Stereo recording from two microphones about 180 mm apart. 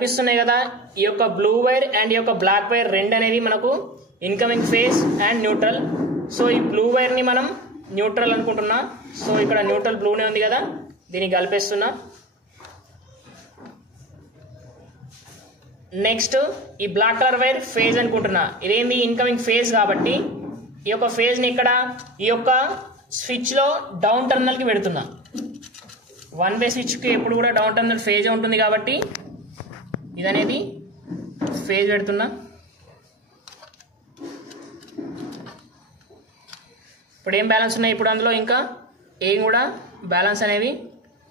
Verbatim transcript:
కనిపిస్తున్నాయి కదా, ఈ యొక్క బ్లూ వైర్ అండ్ ఈ యొక్క బ్లాక్ వైర్ రెండు అనేవి మనకు incoming phase and neutral. So ఈ బ్లూ వైర్ని మనం న్యూట్రల్ అనుకుంటున్నా. సో ఇక్కడ న్యూట్రల్ బ్లూనే ఉంది కదా, దీన్ని కలిపేస్తున్నా. నెక్స్ట్ ఈ బ్లాక్ కలర్ వైర్ ఫేజ్ అనుకుంటున్నా. ఇదేంది ఇన్కమింగ్ ఫేజ్ కాబట్టి ఈ యొక్క ఫేజ్ని ఇక్కడ ఈ యొక్క స్విచ్లో డౌన్ టర్మినల్కి పెడుతున్నా. వన్ వే స్విచ్కి ఎప్పుడు కూడా డౌన్ టర్మినల్ ఫేజ్ ఉంటుంది కాబట్టి ఇదనేది ఫేజ్ పెడుతున్నా. ఇప్పుడు ఏం బ్యాలెన్స్ ఉన్నాయి, ఇప్పుడు అందులో ఇంకా ఏం కూడా బ్యాలెన్స్ అనేవి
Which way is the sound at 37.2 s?
65° right (ahead or behind).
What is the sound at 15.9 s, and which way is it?
A man's voice, 50° right (ahead or behind).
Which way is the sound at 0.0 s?
60° right (ahead or behind).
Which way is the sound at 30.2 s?
65° right (ahead or behind).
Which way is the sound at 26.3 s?
50° right (ahead or behind).